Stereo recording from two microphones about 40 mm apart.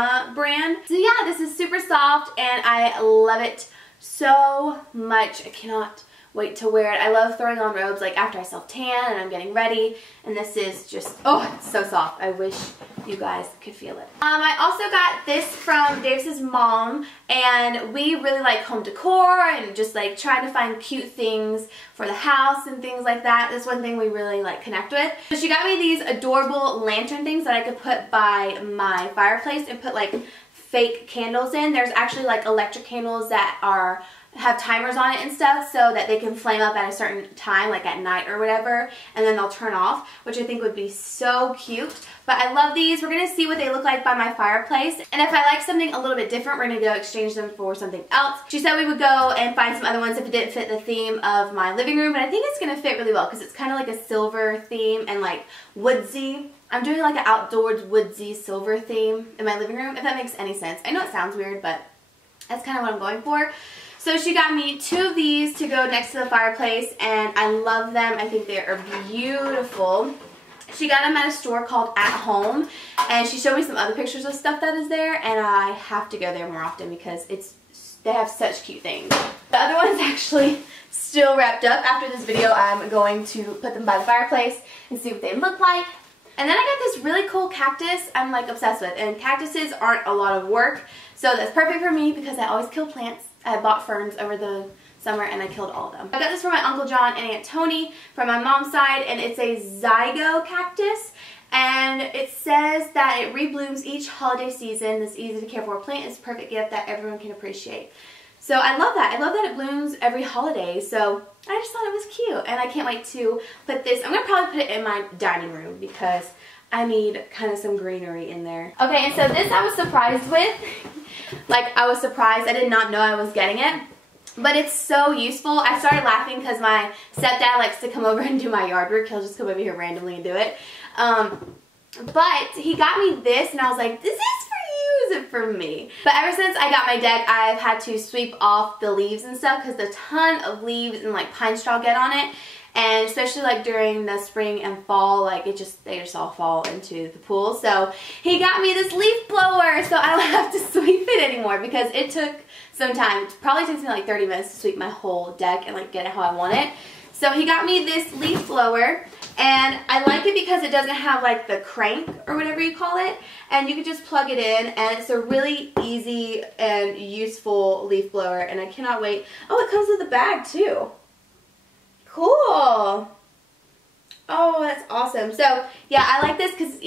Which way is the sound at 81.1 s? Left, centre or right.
Centre.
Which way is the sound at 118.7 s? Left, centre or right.
Left.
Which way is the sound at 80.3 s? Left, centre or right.
Centre.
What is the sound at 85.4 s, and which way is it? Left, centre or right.
A woman's voice, left.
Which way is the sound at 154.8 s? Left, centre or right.
Centre.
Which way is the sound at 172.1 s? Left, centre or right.
Centre.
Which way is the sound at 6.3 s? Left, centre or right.
Centre.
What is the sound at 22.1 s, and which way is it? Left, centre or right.
A woman's voice, centre.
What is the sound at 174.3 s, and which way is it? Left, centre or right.
A woman's voice, centre.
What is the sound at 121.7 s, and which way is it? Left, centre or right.
A woman's voice, centre.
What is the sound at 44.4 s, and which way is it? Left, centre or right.
Speech, centre.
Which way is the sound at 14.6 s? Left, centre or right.
Left.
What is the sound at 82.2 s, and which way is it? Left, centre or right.
A woman's voice, centre.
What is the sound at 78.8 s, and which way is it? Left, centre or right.
A woman's voice, left.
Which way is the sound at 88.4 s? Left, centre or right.
Centre.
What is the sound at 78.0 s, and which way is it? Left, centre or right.
Speech, centre.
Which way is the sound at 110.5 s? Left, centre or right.
Centre.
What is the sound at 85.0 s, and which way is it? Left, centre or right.
A woman's voice, left.